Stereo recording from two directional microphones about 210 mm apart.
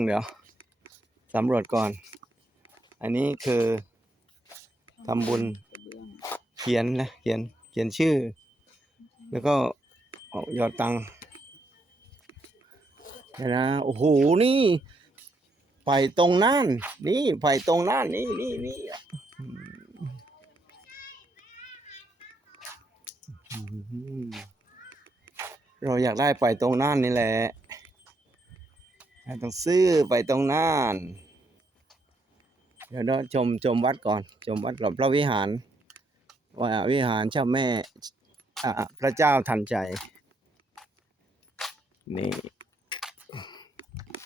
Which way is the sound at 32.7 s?
15° right (ahead or behind).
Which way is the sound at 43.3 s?
20° left (ahead or behind).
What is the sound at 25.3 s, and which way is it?
Speech, 15° right (ahead or behind).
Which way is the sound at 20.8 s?
45° left (ahead or behind).